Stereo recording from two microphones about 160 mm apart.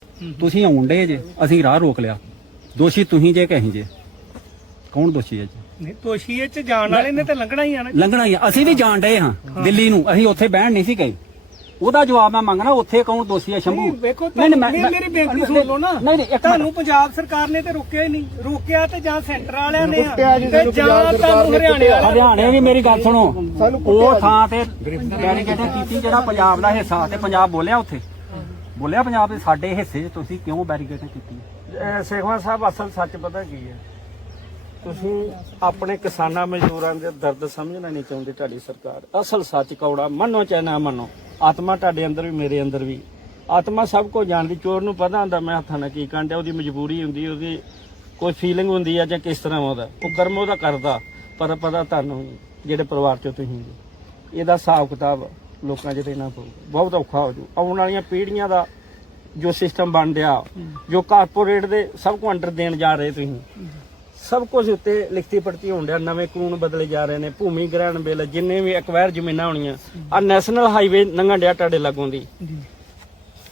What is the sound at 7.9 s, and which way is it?
Speech, 65° right (ahead or behind).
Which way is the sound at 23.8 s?
20° right (ahead or behind).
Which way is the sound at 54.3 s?
20° right (ahead or behind).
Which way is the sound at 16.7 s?
20° left (ahead or behind).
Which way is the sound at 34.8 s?
15° right (ahead or behind).